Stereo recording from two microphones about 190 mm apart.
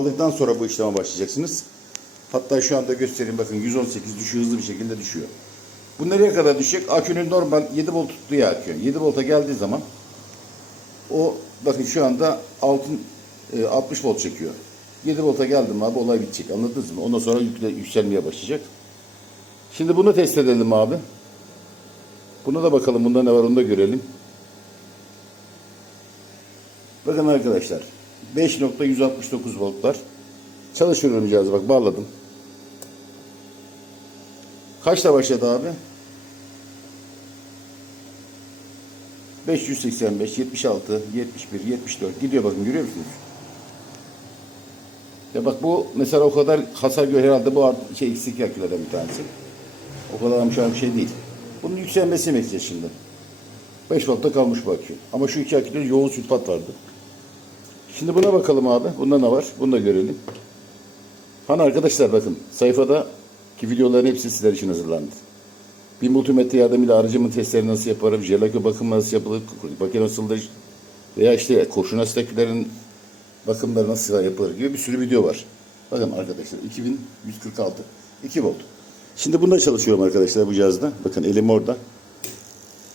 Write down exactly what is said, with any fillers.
Aldıktan sonra bu işleme başlayacaksınız. Hatta şu anda göstereyim, bakın yüz on sekiz düşüyor, hızlı bir şekilde düşüyor. Bu nereye kadar düşecek? Akünün normal yedi volt tuttuğu akü. yedi volta geldiği zaman o, bakın şu anda altın e, altmış volt çekiyor. yedi volta geldim abi, olay bitecek. Anladınız mı? Ondan sonra yükle, yükselmeye başlayacak. Şimdi bunu test edelim abi. Buna da bakalım, bunda ne var onu da görelim. Bakın arkadaşlar, beş nokta yüz altmış dokuz voltlar. Çalışıyorum cihazı, bak bağladım. Kaçta başladı abi? beş yüz seksen beş, yetmiş altı, yetmiş bir, yetmiş dört gidiyor, bakın görüyor musunuz? Ya bak bu mesela o kadar hasar görüyor herhalde, bu şey eksik akülerden bir tanesi. O kadar şu an bir şey değil. Bunun yükselmesi bekleyeceğiz şimdi. beş voltta kalmış bu akü. Ama şu iki aküde yoğun sülfat vardı. Şimdi buna bakalım abi. Bunda ne var? Bunu da görelim. Hani arkadaşlar bakın, sayfadaki videoların hepsi sizler için hazırlandı. Bir multimetre yardımıyla aracımın testleri nasıl yaparım, jelakö bakımı nasıl yapılır, makine nasıldır veya işte kurşun astakülerin bakımları nasıl yapılır gibi bir sürü video var. Bakın arkadaşlar, iki bin yüz kırk altı, iki volt. Şimdi bunda çalışıyorum arkadaşlar, bu cihazda. Bakın elim orada.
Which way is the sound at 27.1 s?
15° right (ahead or behind).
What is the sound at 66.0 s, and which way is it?
A man's voice, 5° right (ahead or behind).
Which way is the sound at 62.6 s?
10° right (ahead or behind).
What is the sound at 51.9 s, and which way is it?
A man's voice, 15° right (ahead or behind).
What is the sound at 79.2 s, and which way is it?
A man's voice, 5° right (ahead or behind).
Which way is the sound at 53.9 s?
20° right (ahead or behind).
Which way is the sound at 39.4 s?
10° right (ahead or behind).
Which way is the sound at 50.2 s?
15° right (ahead or behind).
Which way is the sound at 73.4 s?
15° right (ahead or behind).